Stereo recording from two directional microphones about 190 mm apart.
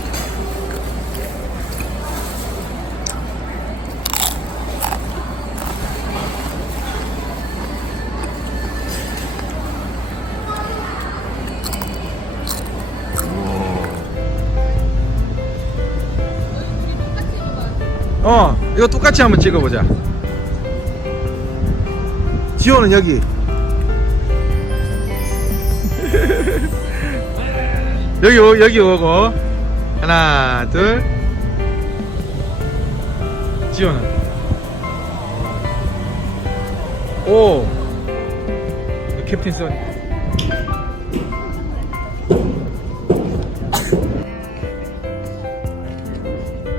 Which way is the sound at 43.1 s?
30° right (ahead or behind).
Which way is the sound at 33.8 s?
Centre (ahead or behind).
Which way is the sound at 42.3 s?
25° right (ahead or behind).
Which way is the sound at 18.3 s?
5° right (ahead or behind).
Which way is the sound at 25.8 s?
Centre (ahead or behind).